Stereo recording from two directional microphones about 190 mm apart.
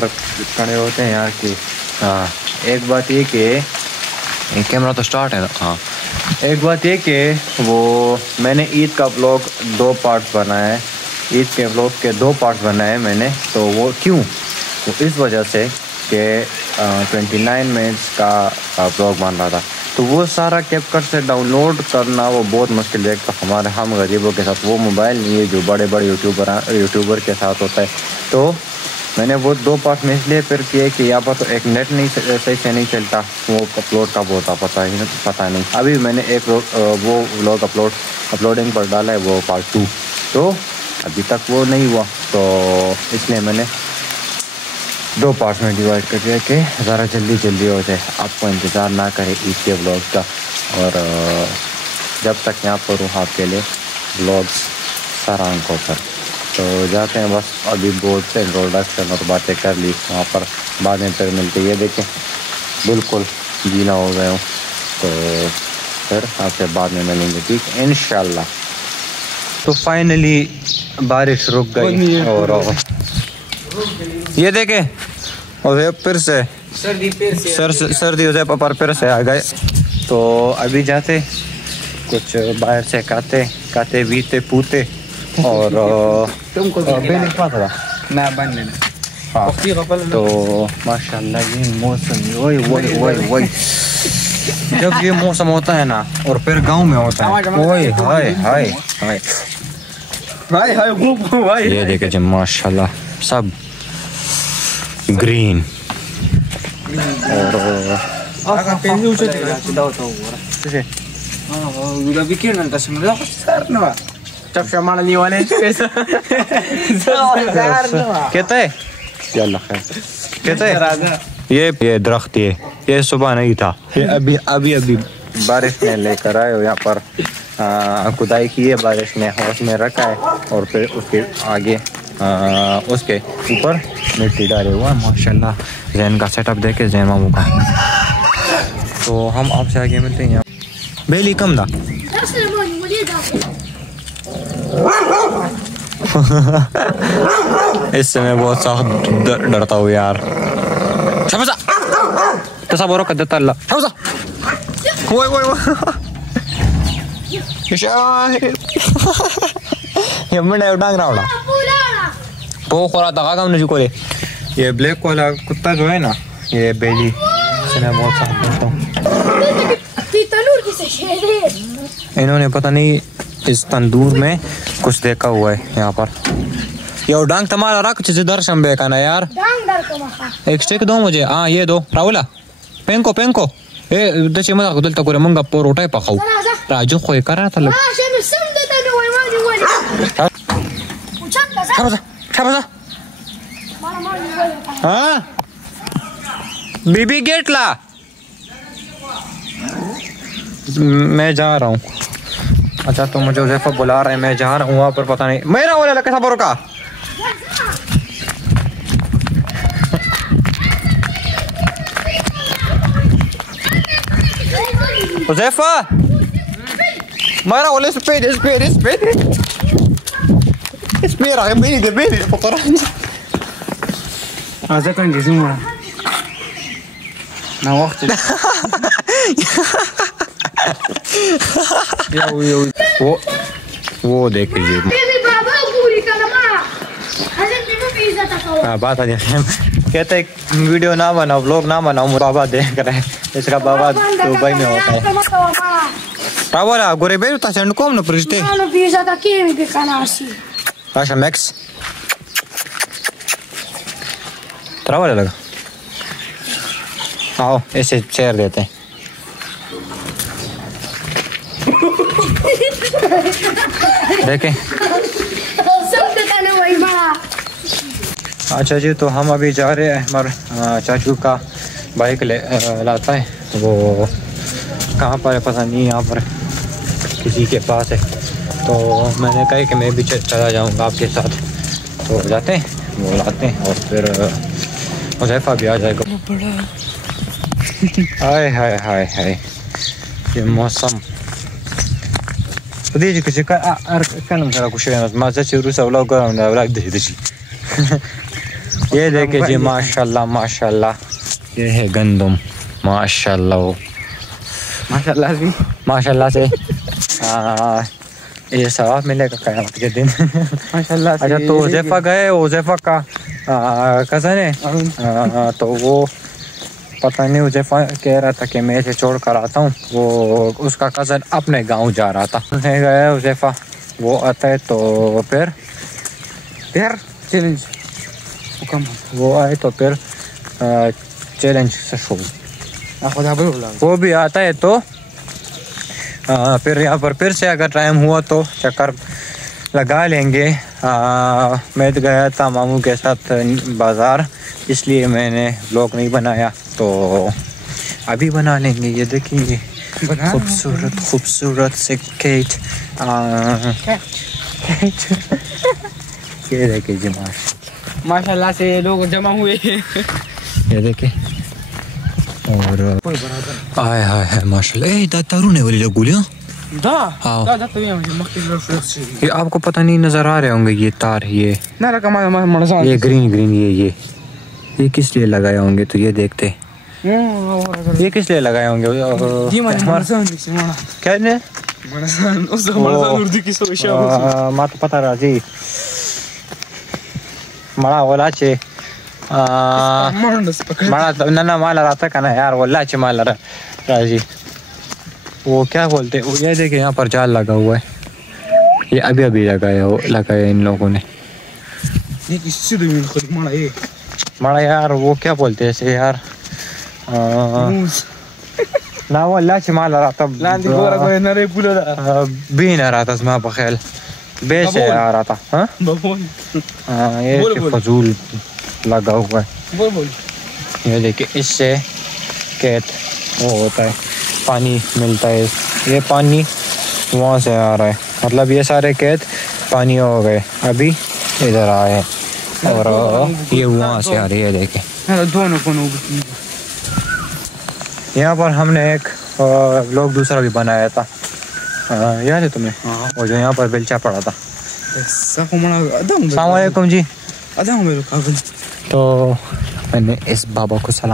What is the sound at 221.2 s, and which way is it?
Music, 15° right (ahead or behind).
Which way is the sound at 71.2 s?
5° right (ahead or behind).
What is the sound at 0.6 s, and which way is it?
Speech, 20° right (ahead or behind).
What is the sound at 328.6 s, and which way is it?
Speech, 25° right (ahead or behind).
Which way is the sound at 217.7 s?
20° right (ahead or behind).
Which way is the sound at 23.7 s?
15° right (ahead or behind).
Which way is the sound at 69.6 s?
10° right (ahead or behind).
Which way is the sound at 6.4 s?
10° right (ahead or behind).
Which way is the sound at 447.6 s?
45° left (ahead or behind).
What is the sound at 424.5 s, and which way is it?
Speech, 10° left (ahead or behind).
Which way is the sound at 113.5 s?
20° right (ahead or behind).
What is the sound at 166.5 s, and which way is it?
Speech, centre (ahead or behind).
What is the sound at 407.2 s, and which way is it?
Speech, 10° right (ahead or behind).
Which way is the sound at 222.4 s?
30° right (ahead or behind).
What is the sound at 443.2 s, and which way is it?
Speech, 5° right (ahead or behind).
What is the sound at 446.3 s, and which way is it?
Speech, centre (ahead or behind).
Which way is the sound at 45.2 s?
15° right (ahead or behind).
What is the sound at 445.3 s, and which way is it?
Speech, 40° left (ahead or behind).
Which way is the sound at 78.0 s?
15° left (ahead or behind).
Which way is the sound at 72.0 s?
20° right (ahead or behind).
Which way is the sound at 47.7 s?
15° right (ahead or behind).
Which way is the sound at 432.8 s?
25° left (ahead or behind).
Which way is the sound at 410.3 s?
20° left (ahead or behind).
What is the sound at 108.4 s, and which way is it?
Speech, 10° left (ahead or behind).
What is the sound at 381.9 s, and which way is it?
Speech, 15° left (ahead or behind).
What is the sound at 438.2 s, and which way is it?
Speech, 5° right (ahead or behind).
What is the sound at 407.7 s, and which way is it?
Speech, 20° left (ahead or behind).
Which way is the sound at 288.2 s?
5° right (ahead or behind).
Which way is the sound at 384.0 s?
10° right (ahead or behind).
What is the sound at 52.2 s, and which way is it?
Speech, 15° right (ahead or behind).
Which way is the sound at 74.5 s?
5° left (ahead or behind).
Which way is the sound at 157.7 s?
30° left (ahead or behind).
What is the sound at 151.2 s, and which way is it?
Dog, centre (ahead or behind).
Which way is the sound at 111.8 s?
10° left (ahead or behind).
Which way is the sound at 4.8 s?
5° left (ahead or behind).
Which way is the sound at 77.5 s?
30° left (ahead or behind).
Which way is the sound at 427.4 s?
5° left (ahead or behind).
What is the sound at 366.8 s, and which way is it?
Speech, 30° right (ahead or behind).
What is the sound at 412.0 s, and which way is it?
Speech, 5° right (ahead or behind).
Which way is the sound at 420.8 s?
Centre (ahead or behind).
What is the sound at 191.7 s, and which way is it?
Speech, 20° right (ahead or behind).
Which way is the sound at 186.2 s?
20° right (ahead or behind).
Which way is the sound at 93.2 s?
5° right (ahead or behind).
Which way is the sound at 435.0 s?
5° left (ahead or behind).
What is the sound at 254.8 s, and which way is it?
Speech, 5° left (ahead or behind).